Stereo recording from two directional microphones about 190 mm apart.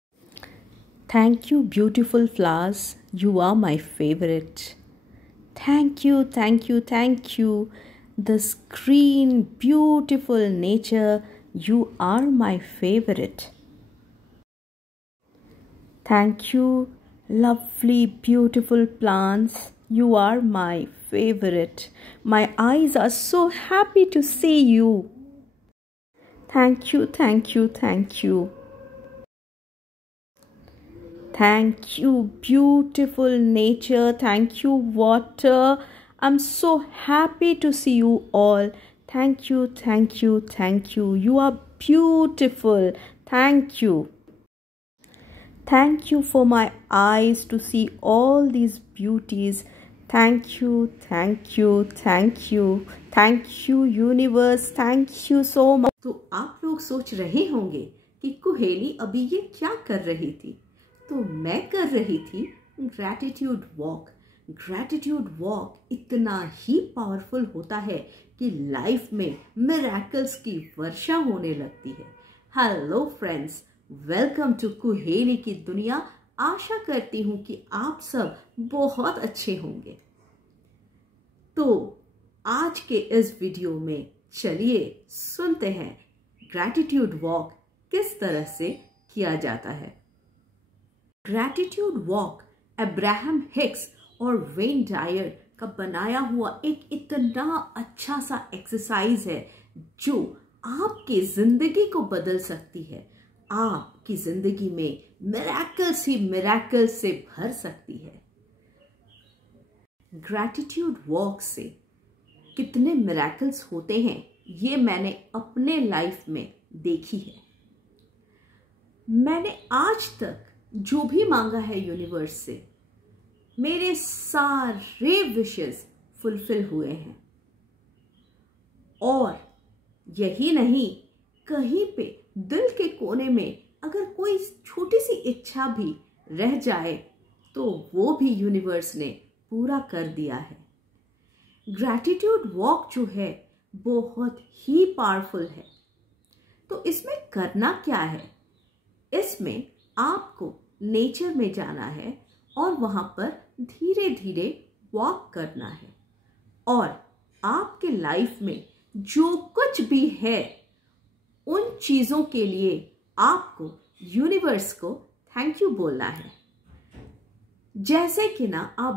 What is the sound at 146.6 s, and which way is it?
A woman's voice, 15° right (ahead or behind).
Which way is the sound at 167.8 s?
15° right (ahead or behind).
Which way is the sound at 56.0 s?
15° right (ahead or behind).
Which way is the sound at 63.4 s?
15° right (ahead or behind).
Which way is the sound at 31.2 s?
10° left (ahead or behind).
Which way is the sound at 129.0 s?
15° right (ahead or behind).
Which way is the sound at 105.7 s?
15° right (ahead or behind).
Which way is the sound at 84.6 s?
15° right (ahead or behind).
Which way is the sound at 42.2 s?
5° left (ahead or behind).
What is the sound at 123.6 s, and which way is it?
Speech, 15° right (ahead or behind).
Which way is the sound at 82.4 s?
15° right (ahead or behind).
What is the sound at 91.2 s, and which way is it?
A woman's voice, 10° right (ahead or behind).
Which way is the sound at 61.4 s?
15° right (ahead or behind).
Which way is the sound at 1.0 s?
Centre (ahead or behind).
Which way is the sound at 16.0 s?
10° left (ahead or behind).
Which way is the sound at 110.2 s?
15° right (ahead or behind).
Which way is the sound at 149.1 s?
15° right (ahead or behind).